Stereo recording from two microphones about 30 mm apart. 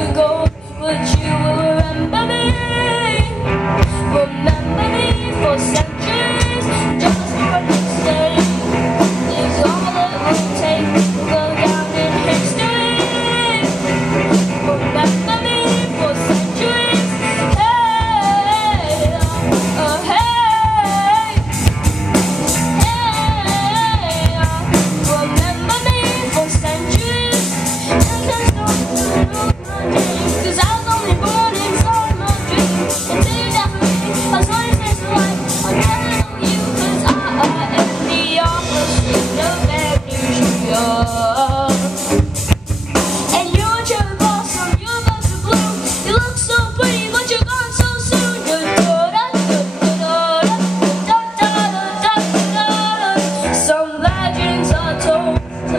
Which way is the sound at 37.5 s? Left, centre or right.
Centre.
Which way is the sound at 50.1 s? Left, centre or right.
Left.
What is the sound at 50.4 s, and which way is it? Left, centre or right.
Music, centre.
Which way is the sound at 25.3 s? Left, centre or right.
Centre.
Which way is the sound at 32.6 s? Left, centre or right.
Centre.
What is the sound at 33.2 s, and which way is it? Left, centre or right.
Music, left.